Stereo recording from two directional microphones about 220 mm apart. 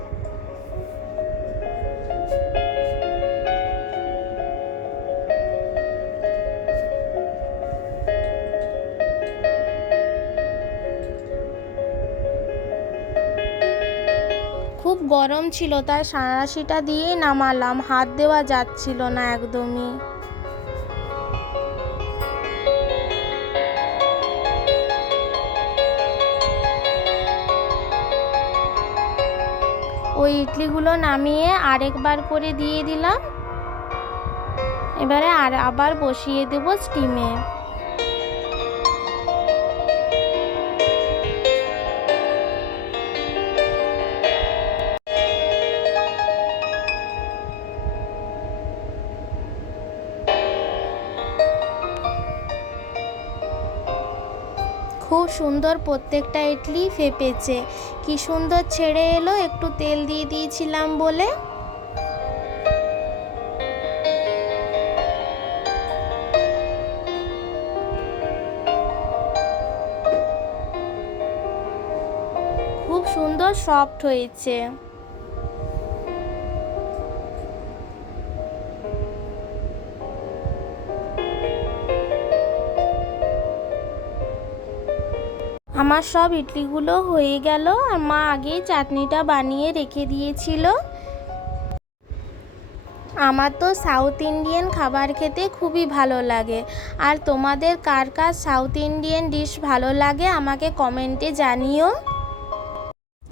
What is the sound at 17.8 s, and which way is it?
A woman's voice, 10° right (ahead or behind).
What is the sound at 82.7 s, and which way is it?
Music, 45° left (ahead or behind).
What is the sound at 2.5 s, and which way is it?
Music, 50° left (ahead or behind).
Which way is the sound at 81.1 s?
45° left (ahead or behind).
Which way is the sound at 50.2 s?
45° left (ahead or behind).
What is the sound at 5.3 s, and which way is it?
Music, 50° left (ahead or behind).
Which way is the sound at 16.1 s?
5° left (ahead or behind).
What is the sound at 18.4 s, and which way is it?
A woman's voice, 10° right (ahead or behind).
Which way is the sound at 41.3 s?
45° left (ahead or behind).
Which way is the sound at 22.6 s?
50° left (ahead or behind).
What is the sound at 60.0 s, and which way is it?
Music, 30° right (ahead or behind).